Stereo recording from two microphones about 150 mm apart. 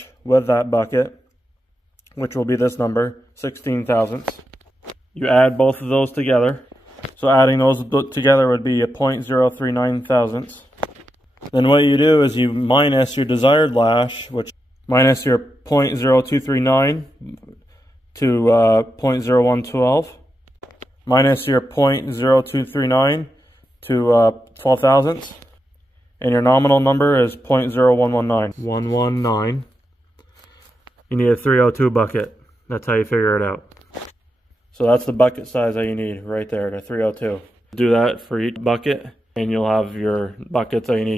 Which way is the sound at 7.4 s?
20° left (ahead or behind).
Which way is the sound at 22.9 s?
25° left (ahead or behind).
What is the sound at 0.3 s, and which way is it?
Speech, 15° left (ahead or behind).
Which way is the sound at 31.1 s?
10° left (ahead or behind).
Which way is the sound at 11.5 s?
35° left (ahead or behind).